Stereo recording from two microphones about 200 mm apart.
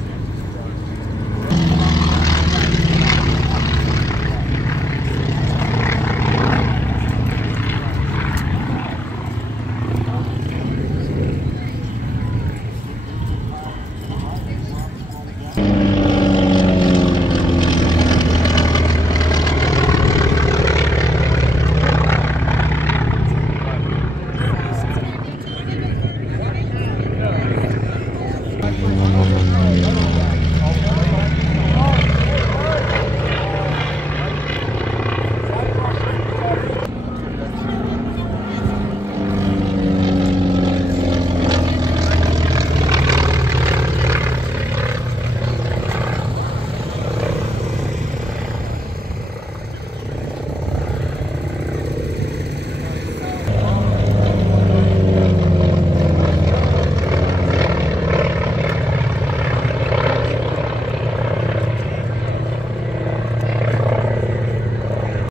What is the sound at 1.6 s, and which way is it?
Vehicle, 20° left (ahead or behind).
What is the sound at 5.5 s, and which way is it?
Vehicle, 15° left (ahead or behind).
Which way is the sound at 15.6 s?
20° left (ahead or behind).